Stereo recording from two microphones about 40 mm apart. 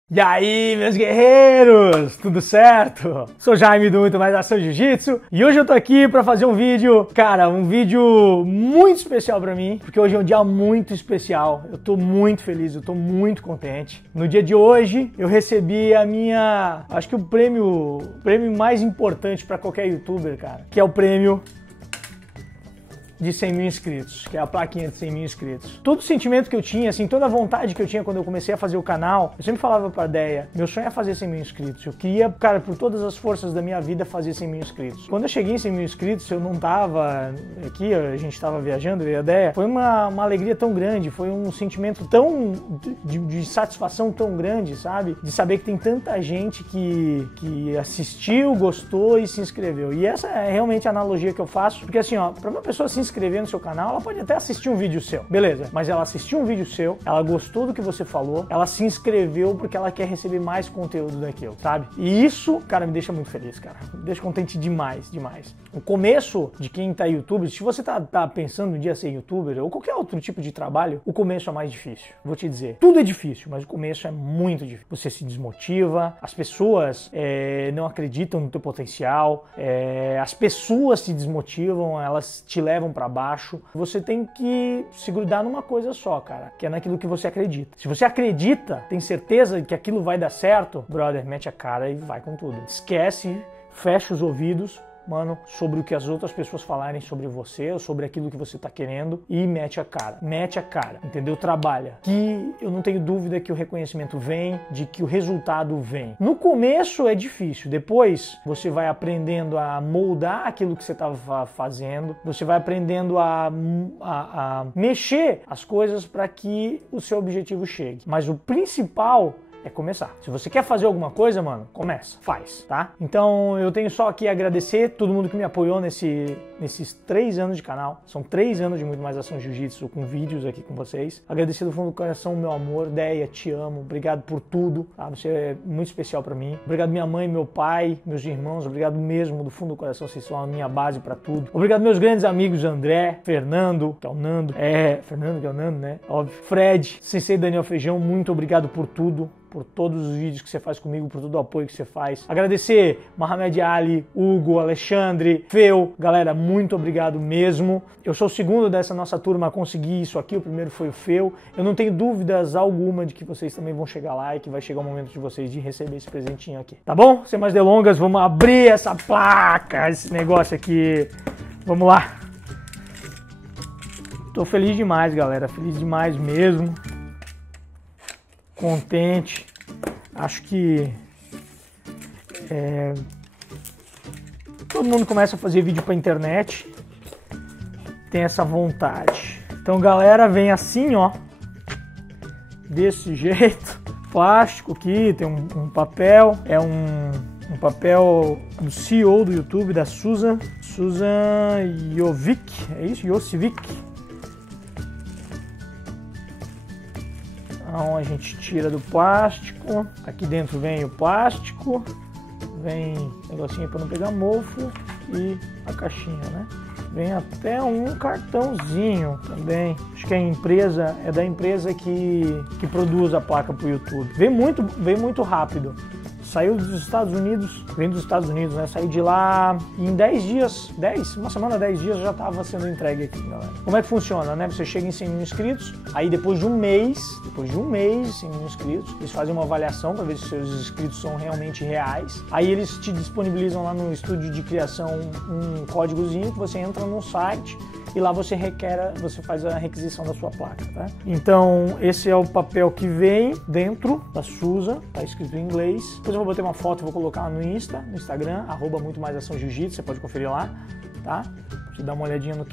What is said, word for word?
E aí, meus guerreiros, tudo certo? Sou Jaime do Muito Mais Ação Jiu-Jitsu e hoje eu tô aqui pra fazer um vídeo, cara, um vídeo muito especial pra mim, porque hoje é um dia muito especial, eu tô muito feliz, eu tô muito contente. No dia de hoje eu recebi a minha, acho que o prêmio, o prêmio mais importante pra qualquer youtuber, cara, que é o prêmio de cem mil inscritos, que é a plaquinha de cem mil inscritos. Todo o sentimento que eu tinha, assim, toda a vontade que eu tinha quando eu comecei a fazer o canal, eu sempre falava pra Deia, meu sonho é fazer cem mil inscritos. Eu queria, cara, por todas as forças da minha vida, fazer cem mil inscritos. Quando eu cheguei em cem mil inscritos, eu não tava aqui, a gente tava viajando, eu e a Deia, foi uma, uma alegria tão grande, foi um sentimento tão, de, de satisfação tão grande, sabe? De saber que tem tanta gente que, que assistiu, gostou e se inscreveu. E essa é realmente a analogia que eu faço, porque assim, ó, pra uma pessoa se inscrever inscrever no seu canal, ela pode até assistir um vídeo seu, beleza, mas ela assistiu um vídeo seu, ela gostou do que você falou, ela se inscreveu porque ela quer receber mais conteúdo daquilo, sabe? E isso, cara, me deixa muito feliz, cara, me deixa contente demais, demais. O começo de quem tá youtuber, se você tá, tá pensando um dia ser youtuber ou qualquer outro tipo de trabalho, o começo é mais difícil, vou te dizer, tudo é difícil, mas o começo é muito difícil, você se desmotiva, as pessoas é, não acreditam no teu potencial, é, as pessoas te desmotivam, elas te levam pra baixo, você tem que se grudar numa coisa só, cara, que é naquilo que você acredita. Se você acredita, tem certeza de que aquilo vai dar certo, brother, mete a cara e vai com tudo. Esquece, fecha os ouvidos, mano, sobre o que as outras pessoas falarem sobre você ou sobre aquilo que você tá querendo e mete a cara, mete a cara, entendeu? Trabalha, que eu não tenho dúvida que o reconhecimento vem, de que o resultado vem. No começo é difícil, depois você vai aprendendo a moldar aquilo que você tava fazendo, você vai aprendendo a, a, a mexer as coisas para que o seu objetivo chegue. Mas o principal é começar. Se você quer fazer alguma coisa, mano, começa, faz, tá? Então eu tenho só aqui a agradecer todo mundo que me apoiou nesse, nesses três anos de canal. São três anos de Muito Mais Ação Jiu-Jitsu com vídeos aqui com vocês. Agradecer do fundo do coração, meu amor, Deia, te amo, obrigado por tudo, tá? Você é muito especial pra mim. Obrigado minha mãe, meu pai, meus irmãos, obrigado mesmo do fundo do coração, vocês são a minha base pra tudo. Obrigado meus grandes amigos André, Fernando, que é o Nando, é, Fernando que é o Nando, né? Óbvio. Fred, Sensei Daniel Feijão, muito obrigado por tudo, por todos os vídeos que você faz comigo, por todo o apoio que você faz. Agradecer Mohamed Ali, Hugo, Alexandre, Feu. Galera, muito obrigado mesmo. Eu sou o segundo dessa nossa turma a conseguir isso aqui, o primeiro foi o Feu. Eu não tenho dúvidas alguma de que vocês também vão chegar lá e que vai chegar o momento de vocês de receber esse presentinho aqui. Tá bom? Sem mais delongas, vamos abrir essa placa, esse negócio aqui. Vamos lá. Tô feliz demais, galera. Feliz demais mesmo. Contente, acho que é, todo mundo começa a fazer vídeo pra internet, tem essa vontade. Então galera, vem assim, ó, desse jeito, plástico aqui, tem um, um papel, é um, um papel do C E O do YouTube, da Susan, Susan Jovic, é isso? Jovic. Então a gente tira do plástico, aqui dentro vem o plástico, vem um negocinho para não pegar mofo e a caixinha, né? Vem até um cartãozinho também. Acho que a empresa é da empresa que, que produz a placa para o YouTube. Vem muito, vem muito rápido. Saiu dos Estados Unidos, vem dos Estados Unidos, né? Saiu de lá e em dez dias, dez, uma semana, dez dias já estava sendo entregue aqui, galera. Como é que funciona, né? Você chega em cem mil inscritos, aí depois de um mês, depois de um mês de cem mil inscritos, eles fazem uma avaliação para ver se seus inscritos são realmente reais. Aí eles te disponibilizam lá no estúdio de criação um códigozinho que você entra no site e lá você requer, você faz a requisição da sua placa, tá? Então, esse é o papel que vem dentro da Susan, tá escrito em inglês. Depois eu vou botar uma foto e vou colocar no Insta, no Instagram, arroba Muito Mais Ação Jiu-Jitsu, você pode conferir lá, tá? Você dá uma olhadinha no que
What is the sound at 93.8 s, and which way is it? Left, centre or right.
Speech, left.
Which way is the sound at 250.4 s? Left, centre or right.
Centre.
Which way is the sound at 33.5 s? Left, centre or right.
Left.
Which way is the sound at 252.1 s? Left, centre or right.
Left.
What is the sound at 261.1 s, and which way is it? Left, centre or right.
Speech, left.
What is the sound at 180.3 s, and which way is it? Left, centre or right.
Speech, left.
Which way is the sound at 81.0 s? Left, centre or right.
Left.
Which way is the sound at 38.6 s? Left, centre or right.
Left.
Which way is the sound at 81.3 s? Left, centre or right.
Left.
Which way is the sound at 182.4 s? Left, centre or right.
Centre.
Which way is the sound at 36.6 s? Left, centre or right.
Left.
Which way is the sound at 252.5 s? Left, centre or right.
Centre.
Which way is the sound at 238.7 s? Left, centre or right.
Centre.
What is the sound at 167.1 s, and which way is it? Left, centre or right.
Speech, left.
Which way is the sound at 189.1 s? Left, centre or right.
Left.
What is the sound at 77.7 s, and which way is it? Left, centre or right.
Speech, left.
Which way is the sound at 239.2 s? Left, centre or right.
Centre.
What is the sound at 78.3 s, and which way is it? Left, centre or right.
Speech, left.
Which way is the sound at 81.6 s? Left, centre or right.
Left.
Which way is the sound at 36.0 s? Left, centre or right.
Centre.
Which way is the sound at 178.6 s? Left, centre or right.
Centre.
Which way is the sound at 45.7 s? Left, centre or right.
Left.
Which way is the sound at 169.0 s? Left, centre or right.
Centre.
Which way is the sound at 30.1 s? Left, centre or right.
Left.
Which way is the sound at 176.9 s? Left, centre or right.
Centre.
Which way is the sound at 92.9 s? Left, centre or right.
Centre.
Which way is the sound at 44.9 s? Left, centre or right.
Centre.